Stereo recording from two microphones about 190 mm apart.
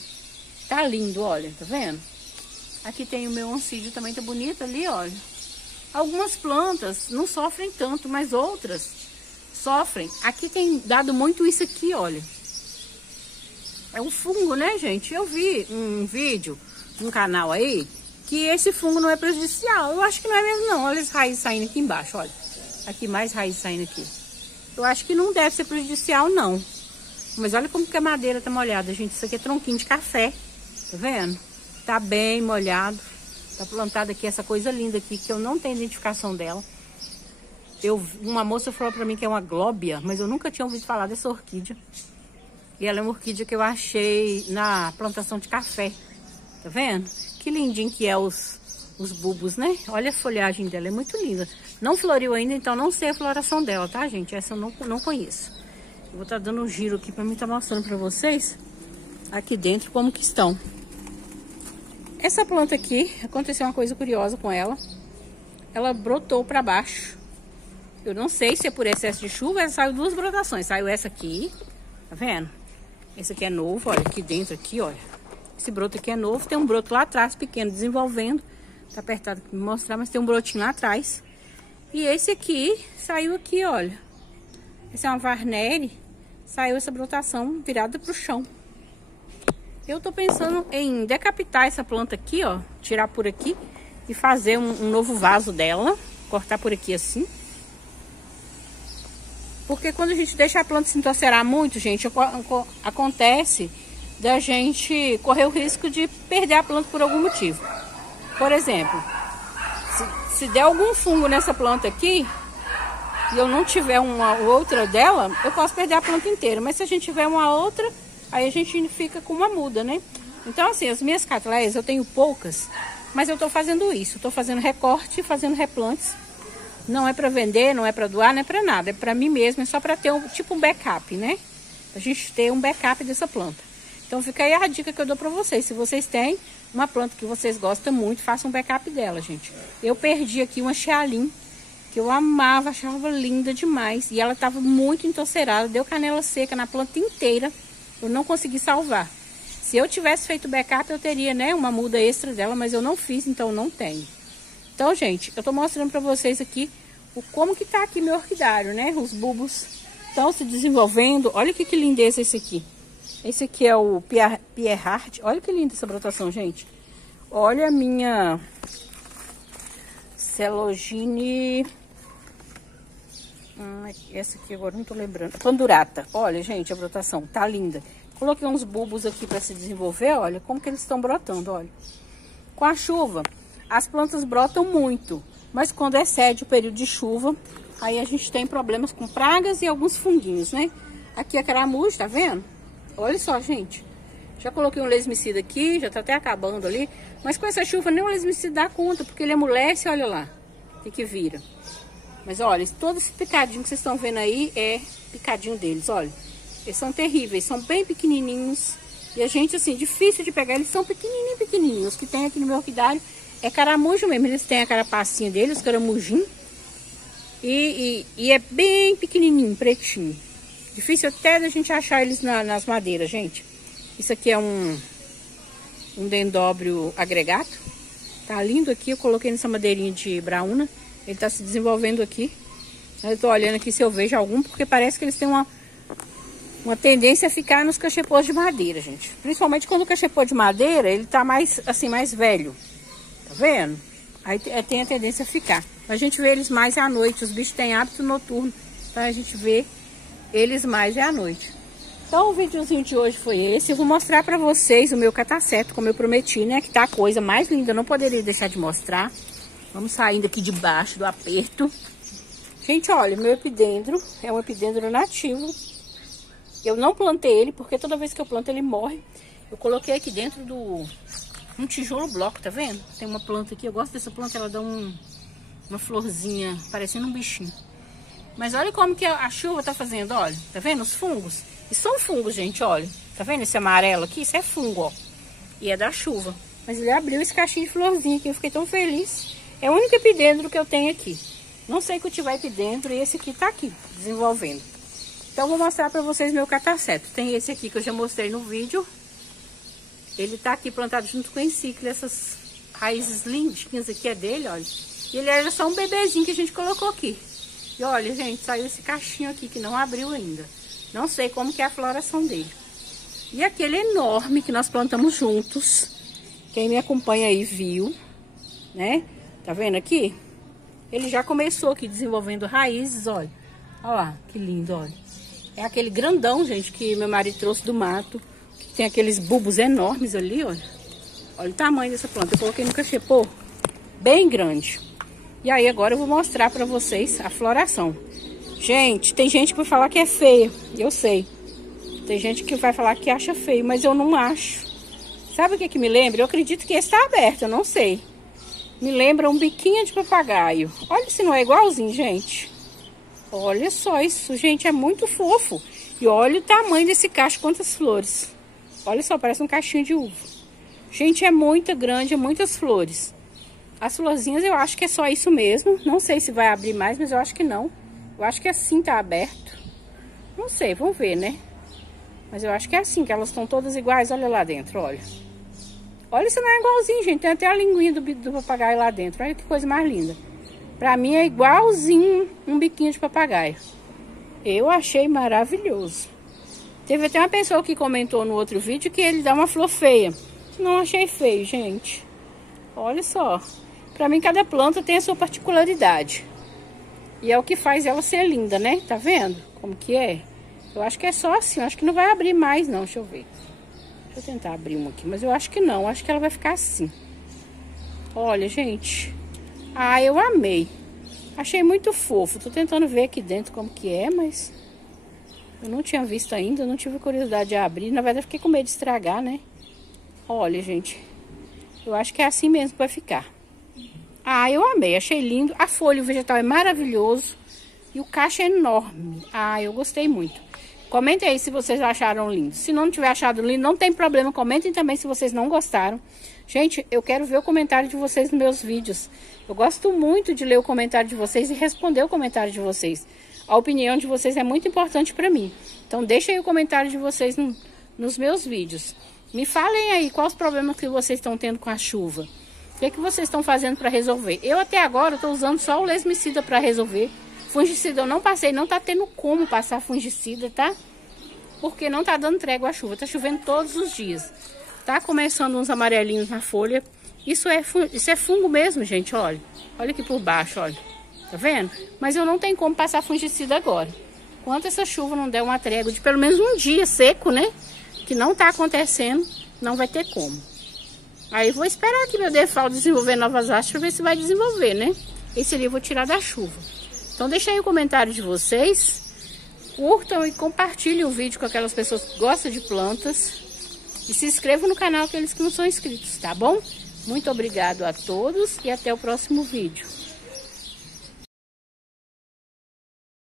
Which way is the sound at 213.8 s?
10° left (ahead or behind).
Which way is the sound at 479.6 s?
Centre (ahead or behind).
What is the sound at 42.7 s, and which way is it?
A woman's voice, 5° right (ahead or behind).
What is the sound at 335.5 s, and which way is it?
A woman's voice, 5° left (ahead or behind).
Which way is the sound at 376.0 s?
5° right (ahead or behind).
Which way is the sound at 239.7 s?
20° left (ahead or behind).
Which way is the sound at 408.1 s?
Centre (ahead or behind).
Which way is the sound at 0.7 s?
10° right (ahead or behind).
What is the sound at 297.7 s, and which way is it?
Speech, centre (ahead or behind).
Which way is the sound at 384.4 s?
5° left (ahead or behind).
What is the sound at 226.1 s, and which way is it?
Speech, 10° left (ahead or behind).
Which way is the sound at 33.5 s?
5° right (ahead or behind).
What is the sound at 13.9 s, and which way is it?
A woman's voice, centre (ahead or behind).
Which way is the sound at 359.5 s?
Centre (ahead or behind).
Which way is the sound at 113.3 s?
Centre (ahead or behind).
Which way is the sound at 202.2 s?
10° left (ahead or behind).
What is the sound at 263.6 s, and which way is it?
A woman's voice, 10° left (ahead or behind).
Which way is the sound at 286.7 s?
15° left (ahead or behind).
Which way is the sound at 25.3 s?
10° left (ahead or behind).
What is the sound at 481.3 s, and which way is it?
A woman's voice, centre (ahead or behind).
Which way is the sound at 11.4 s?
Centre (ahead or behind).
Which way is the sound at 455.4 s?
5° right (ahead or behind).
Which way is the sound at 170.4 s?
5° left (ahead or behind).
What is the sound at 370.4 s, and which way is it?
A woman's voice, 5° right (ahead or behind).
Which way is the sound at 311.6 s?
Centre (ahead or behind).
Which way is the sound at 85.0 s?
Centre (ahead or behind).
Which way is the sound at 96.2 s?
Centre (ahead or behind).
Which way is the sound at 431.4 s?
Centre (ahead or behind).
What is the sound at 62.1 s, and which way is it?
Speech, 15° left (ahead or behind).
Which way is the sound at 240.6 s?
Centre (ahead or behind).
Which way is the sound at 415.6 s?
Centre (ahead or behind).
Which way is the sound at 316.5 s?
10° left (ahead or behind).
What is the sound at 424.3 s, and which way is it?
A woman's voice, 5° left (ahead or behind).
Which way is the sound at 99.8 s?
10° left (ahead or behind).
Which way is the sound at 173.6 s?
10° left (ahead or behind).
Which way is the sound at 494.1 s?
Centre (ahead or behind).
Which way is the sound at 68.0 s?
Centre (ahead or behind).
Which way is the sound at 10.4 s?
25° left (ahead or behind).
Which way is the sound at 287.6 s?
10° left (ahead or behind).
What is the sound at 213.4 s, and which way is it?
Speech, centre (ahead or behind).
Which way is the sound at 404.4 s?
Centre (ahead or behind).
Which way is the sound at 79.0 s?
10° left (ahead or behind).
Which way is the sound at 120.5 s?
5° left (ahead or behind).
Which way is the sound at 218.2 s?
Centre (ahead or behind).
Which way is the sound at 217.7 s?
50° left (ahead or behind).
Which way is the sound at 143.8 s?
Centre (ahead or behind).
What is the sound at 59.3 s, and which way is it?
A woman's voice, 20° left (ahead or behind).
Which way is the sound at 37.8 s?
Centre (ahead or behind).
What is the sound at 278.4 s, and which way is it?
A woman's voice, centre (ahead or behind).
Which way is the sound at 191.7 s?
15° left (ahead or behind).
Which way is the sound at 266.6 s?
5° left (ahead or behind).